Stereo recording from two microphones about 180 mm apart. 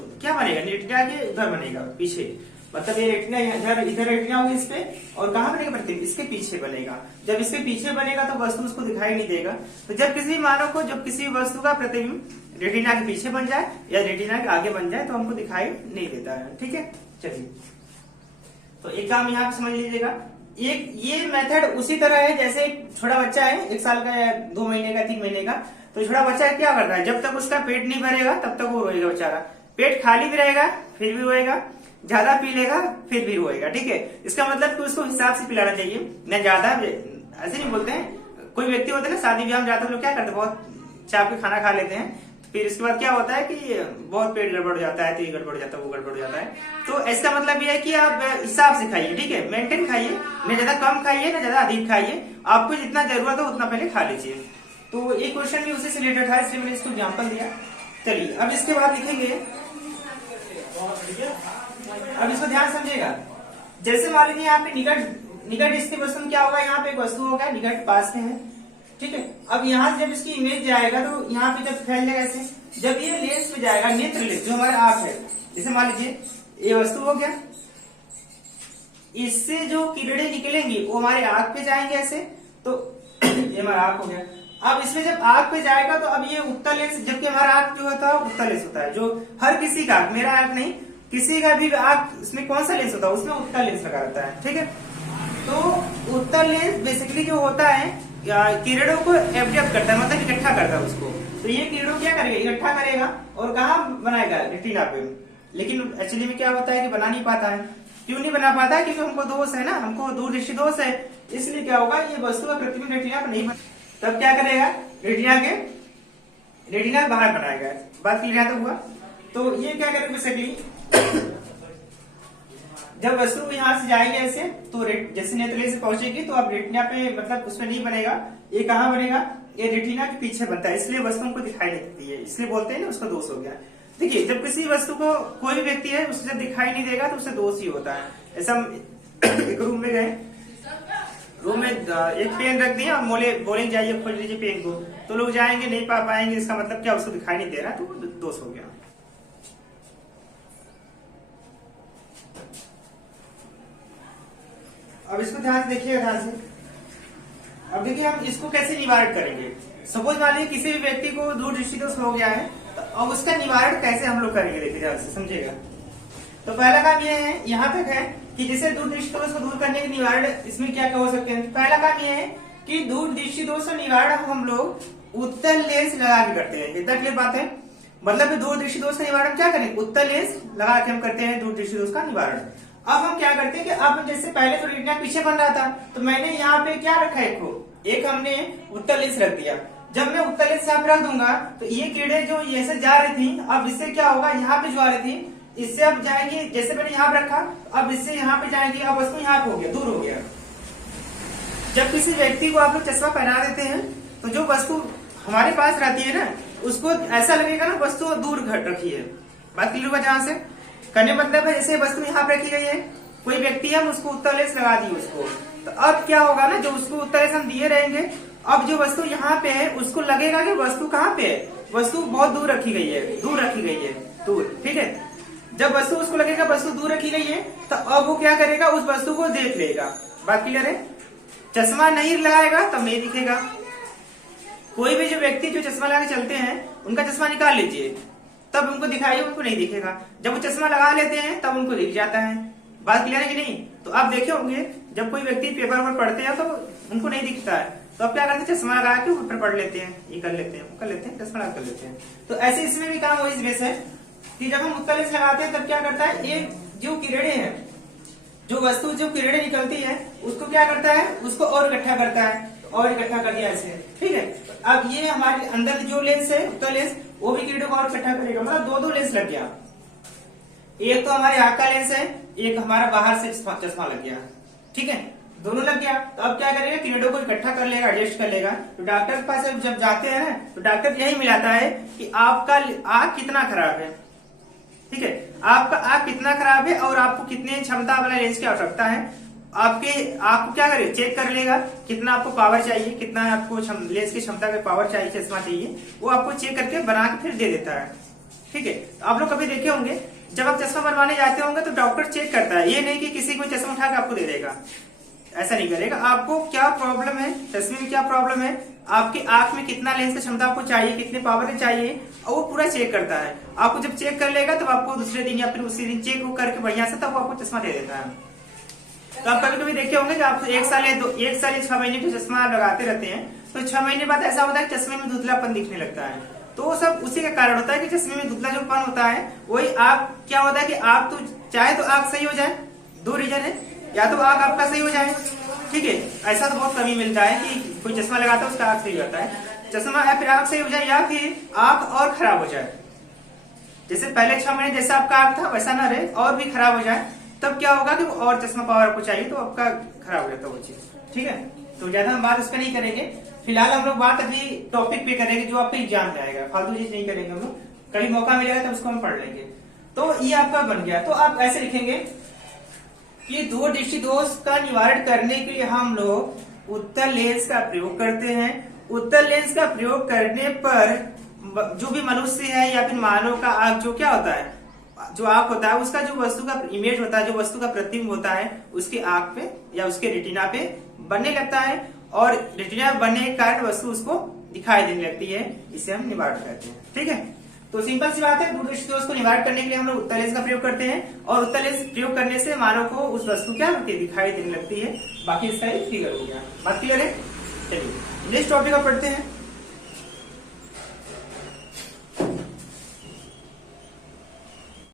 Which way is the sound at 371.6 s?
5° right (ahead or behind).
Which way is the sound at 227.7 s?
10° right (ahead or behind).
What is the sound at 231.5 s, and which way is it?
A woman's voice, centre (ahead or behind).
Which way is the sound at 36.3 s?
Centre (ahead or behind).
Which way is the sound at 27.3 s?
Centre (ahead or behind).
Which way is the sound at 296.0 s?
Centre (ahead or behind).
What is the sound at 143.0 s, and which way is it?
A man's voice, centre (ahead or behind).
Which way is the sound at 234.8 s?
Centre (ahead or behind).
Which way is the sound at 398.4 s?
20° right (ahead or behind).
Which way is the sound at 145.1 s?
Centre (ahead or behind).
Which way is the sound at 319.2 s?
5° right (ahead or behind).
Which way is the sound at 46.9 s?
Centre (ahead or behind).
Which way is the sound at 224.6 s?
10° right (ahead or behind).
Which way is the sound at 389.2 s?
25° right (ahead or behind).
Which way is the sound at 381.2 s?
5° right (ahead or behind).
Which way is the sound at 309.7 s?
Centre (ahead or behind).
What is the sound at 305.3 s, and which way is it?
A woman's voice, centre (ahead or behind).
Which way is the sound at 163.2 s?
20° right (ahead or behind).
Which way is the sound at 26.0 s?
15° right (ahead or behind).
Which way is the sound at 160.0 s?
15° right (ahead or behind).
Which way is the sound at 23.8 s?
20° right (ahead or behind).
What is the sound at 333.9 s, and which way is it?
A woman's voice, centre (ahead or behind).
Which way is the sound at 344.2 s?
5° left (ahead or behind).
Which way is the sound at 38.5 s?
5° left (ahead or behind).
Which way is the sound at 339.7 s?
Centre (ahead or behind).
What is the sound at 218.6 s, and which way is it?
A woman's voice, 5° right (ahead or behind).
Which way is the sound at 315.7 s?
Centre (ahead or behind).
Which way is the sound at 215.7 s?
10° right (ahead or behind).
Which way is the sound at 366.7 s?
15° right (ahead or behind).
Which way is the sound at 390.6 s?
10° right (ahead or behind).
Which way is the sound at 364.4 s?
20° right (ahead or behind).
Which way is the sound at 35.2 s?
15° right (ahead or behind).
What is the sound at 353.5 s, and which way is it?
A woman's voice, 25° right (ahead or behind).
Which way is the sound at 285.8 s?
5° right (ahead or behind).